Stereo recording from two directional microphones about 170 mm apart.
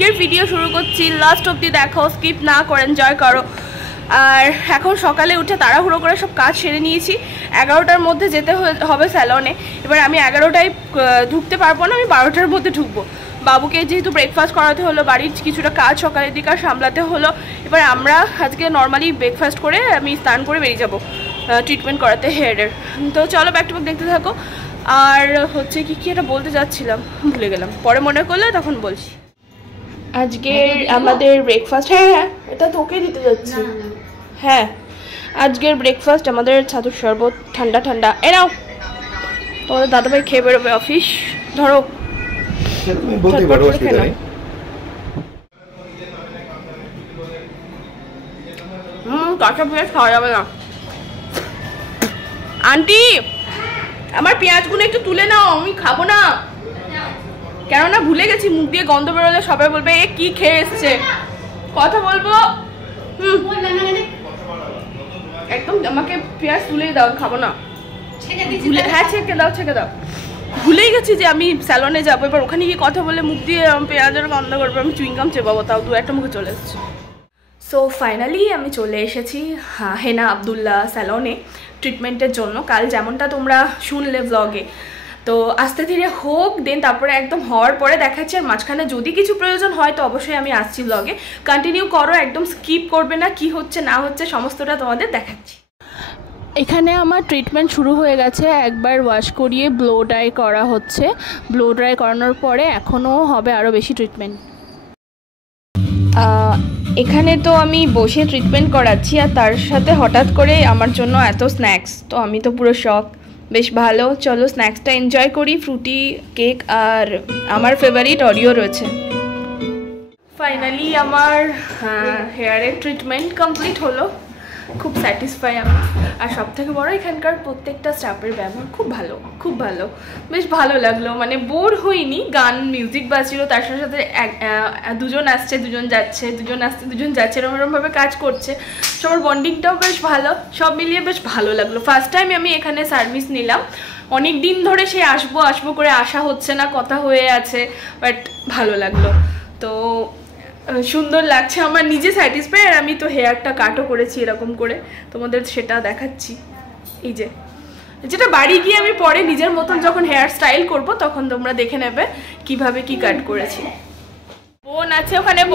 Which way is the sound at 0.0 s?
10° right (ahead or behind).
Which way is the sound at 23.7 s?
5° right (ahead or behind).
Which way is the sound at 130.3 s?
5° right (ahead or behind).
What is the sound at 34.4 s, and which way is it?
A woman's voice, 10° left (ahead or behind).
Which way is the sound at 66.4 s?
5° right (ahead or behind).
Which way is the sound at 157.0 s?
5° right (ahead or behind).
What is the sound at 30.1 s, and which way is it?
Speech, centre (ahead or behind).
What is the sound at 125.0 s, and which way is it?
A woman's voice, centre (ahead or behind).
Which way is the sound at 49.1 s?
5° left (ahead or behind).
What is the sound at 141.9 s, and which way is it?
A woman's voice, centre (ahead or behind).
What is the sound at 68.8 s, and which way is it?
A woman's voice, centre (ahead or behind).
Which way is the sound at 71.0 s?
Centre (ahead or behind).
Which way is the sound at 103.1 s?
60° left (ahead or behind).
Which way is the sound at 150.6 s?
10° right (ahead or behind).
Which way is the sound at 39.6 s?
Centre (ahead or behind).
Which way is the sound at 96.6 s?
80° left.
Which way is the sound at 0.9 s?
10° right (ahead or behind).